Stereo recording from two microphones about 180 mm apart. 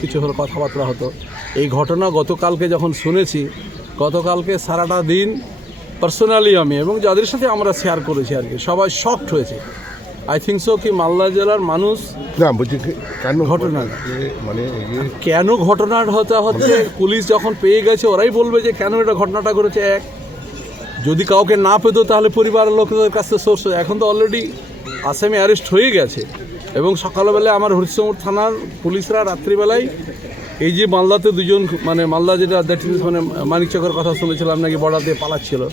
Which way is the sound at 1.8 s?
30° right (ahead or behind).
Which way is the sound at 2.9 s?
35° right (ahead or behind).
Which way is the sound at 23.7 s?
15° right (ahead or behind).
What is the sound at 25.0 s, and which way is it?
Speech, 15° right (ahead or behind).